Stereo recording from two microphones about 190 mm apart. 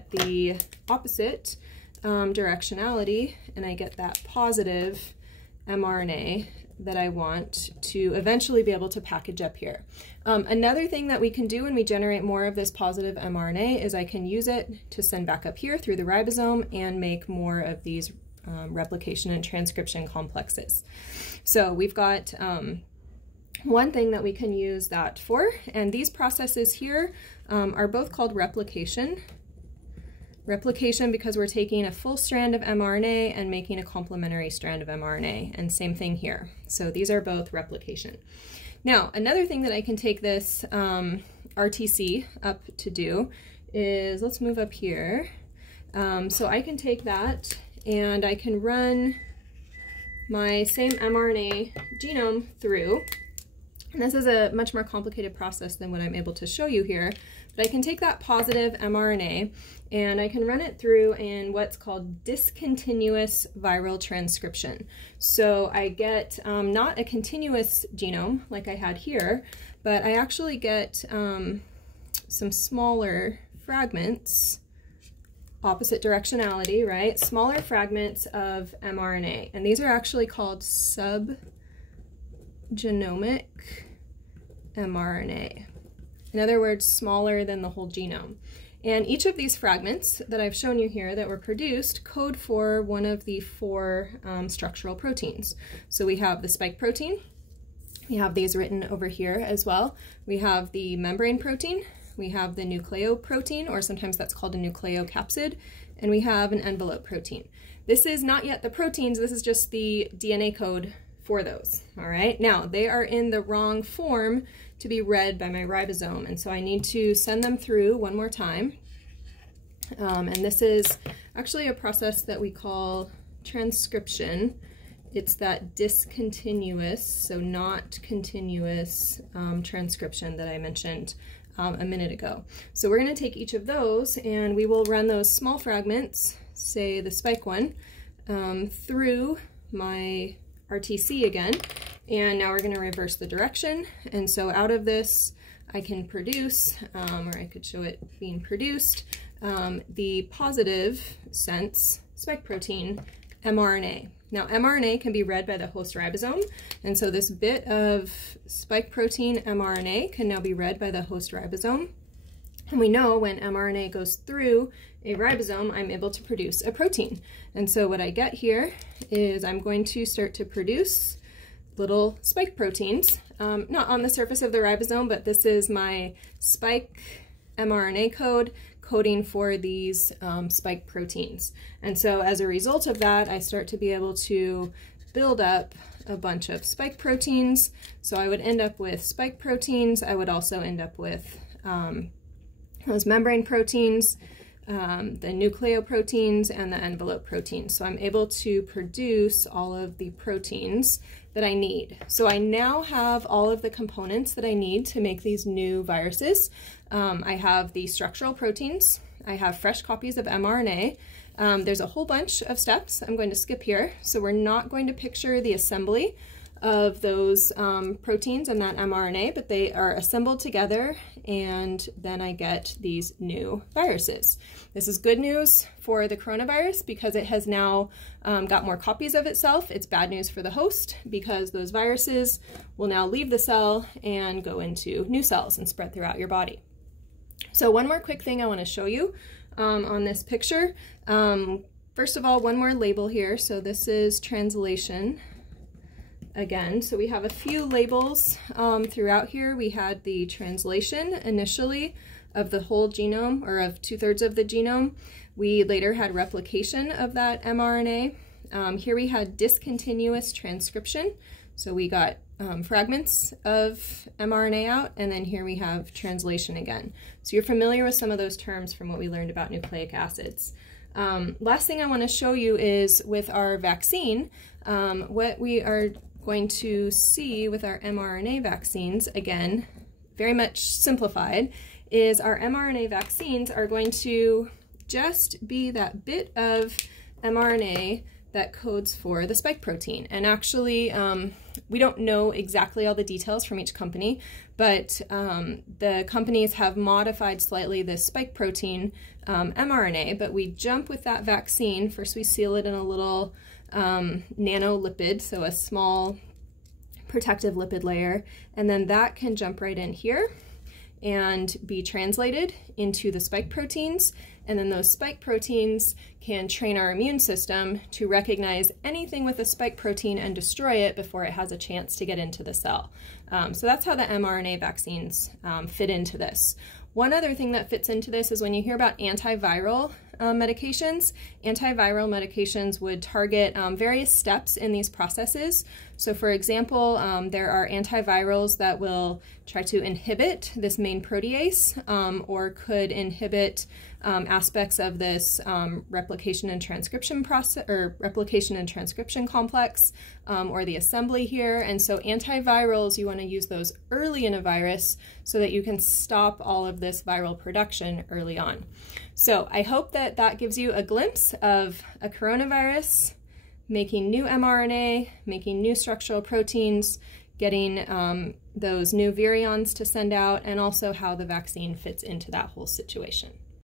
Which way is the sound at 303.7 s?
45° left (ahead or behind).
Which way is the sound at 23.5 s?
45° left (ahead or behind).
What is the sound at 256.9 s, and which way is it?
Speech, 45° left (ahead or behind).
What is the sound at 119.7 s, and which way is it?
A woman's voice, 45° left (ahead or behind).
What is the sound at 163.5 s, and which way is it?
A woman's voice, 50° left (ahead or behind).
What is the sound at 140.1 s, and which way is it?
A woman's voice, 45° left (ahead or behind).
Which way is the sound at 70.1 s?
45° left (ahead or behind).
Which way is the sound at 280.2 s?
45° left (ahead or behind).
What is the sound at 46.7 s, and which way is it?
Speech, 45° left (ahead or behind).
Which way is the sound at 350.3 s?
40° left (ahead or behind).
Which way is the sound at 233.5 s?
35° left (ahead or behind).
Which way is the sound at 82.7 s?
50° left (ahead or behind).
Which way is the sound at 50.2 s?
45° left (ahead or behind).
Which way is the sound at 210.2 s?
40° left (ahead or behind).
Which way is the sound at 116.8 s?
40° left (ahead or behind).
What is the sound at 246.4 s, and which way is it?
A woman's voice, 45° left (ahead or behind).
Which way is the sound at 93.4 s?
45° left (ahead or behind).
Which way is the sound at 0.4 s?
40° left (ahead or behind).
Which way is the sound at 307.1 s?
45° left (ahead or behind).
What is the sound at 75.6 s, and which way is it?
Speech, 45° left (ahead or behind).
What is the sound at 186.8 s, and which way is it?
Speech, 45° left (ahead or behind).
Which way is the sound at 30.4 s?
50° left (ahead or behind).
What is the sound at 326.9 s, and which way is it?
A woman's voice, 40° left (ahead or behind).